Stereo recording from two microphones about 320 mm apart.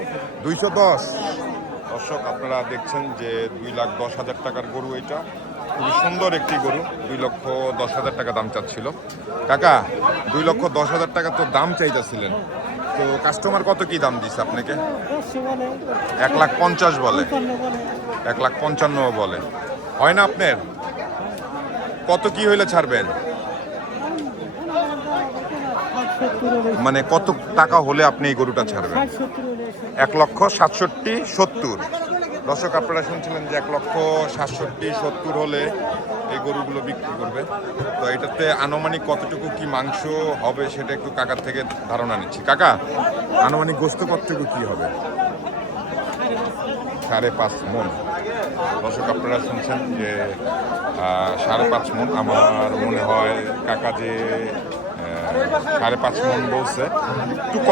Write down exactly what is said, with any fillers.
দুইশো দশ। দর্শক আপনারা দেখছেন যে দুই লাখ দশ হাজার টাকার গরু, এটা খুবই সুন্দর একটি গরু। দুই লক্ষ দশ হাজার টাকা দাম চাচ্ছিল কাকা। দুই লক্ষ দশ হাজার টাকা তো দাম চাইতেছিলেন, তো কাস্টমার কত কি দাম দিচ্ছে আপনাকে? এক লাখ পঞ্চাশ বলে, এক লাখ পঞ্চান্ন বলে। হয় না আপনার? কত কি হইলে ছাড়বেন? মানে কত টাকা হলে আপনি এই গরুটা ছাড়বেন? এক লক্ষ সাতষট্টি সত্তর। দর্শক আপনারা শুনছিলেন যে এক লক্ষ সাতষট্টি সত্তর হলে এই গরুগুলো বিক্রি করবে। তো এটাতে আনুমানিক কতটুকু কি মাংস হবে সেটা একটু কাকার থেকে ধারণা নিচ্ছি। কাকা, আনুমানিক গোস্ত কতটুকু কি হবে? সাড়ে পাঁচ মন। দর্শক আপনারা শুনছেন যে সাড়ে পাঁচ মন। আমার মনে হয় কাকা যে সাড়ে পাঁচ মন বলছে, একটু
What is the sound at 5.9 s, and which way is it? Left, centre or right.
Speech, right.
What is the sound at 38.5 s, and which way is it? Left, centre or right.
Speech, centre.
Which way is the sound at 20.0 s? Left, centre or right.
Centre.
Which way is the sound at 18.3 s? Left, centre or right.
Centre.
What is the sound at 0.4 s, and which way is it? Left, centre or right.
Speech, centre.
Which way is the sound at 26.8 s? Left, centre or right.
Centre.